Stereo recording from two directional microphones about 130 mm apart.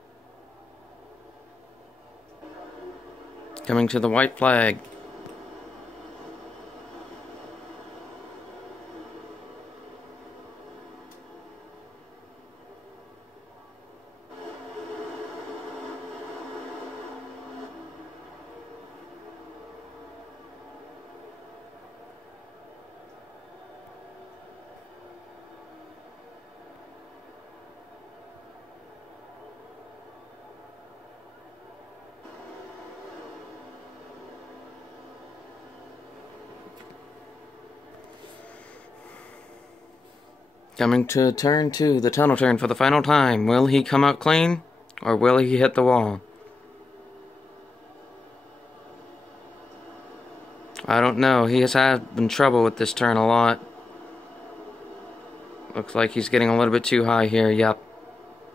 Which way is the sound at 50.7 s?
5° left (ahead or behind).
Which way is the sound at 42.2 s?
10° left (ahead or behind).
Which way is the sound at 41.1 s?
25° left (ahead or behind).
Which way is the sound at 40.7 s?
5° left (ahead or behind).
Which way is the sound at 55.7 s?
10° left (ahead or behind).